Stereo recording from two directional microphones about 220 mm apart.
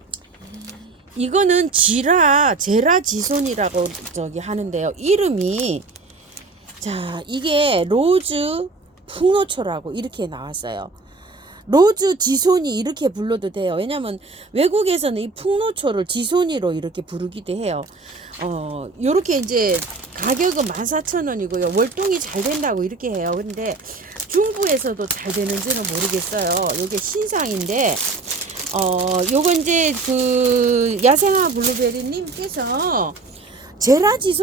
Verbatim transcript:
이거는 지라 제라지손이라고 저기 하는데요. 이름이 자 이게 로즈 풍노초라고 이렇게 나왔어요. 로즈 지손이 이렇게 불러도 돼요. 왜냐면 외국에서는 이 풍노초를 지손이로 이렇게 부르기도 해요. 어, 요렇게 이제 가격은 만 사천 원이고요. 월동이 잘 된다고 이렇게 해요. 근데 중부에서도 잘 되는지는 모르겠어요. 요게 신상인데, 어, 요거 이제 그 야생화 블루베리님께서 제라지손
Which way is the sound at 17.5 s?
30° right (ahead or behind).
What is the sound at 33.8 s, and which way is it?
A woman's voice, 15° right (ahead or behind).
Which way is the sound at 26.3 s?
45° right (ahead or behind).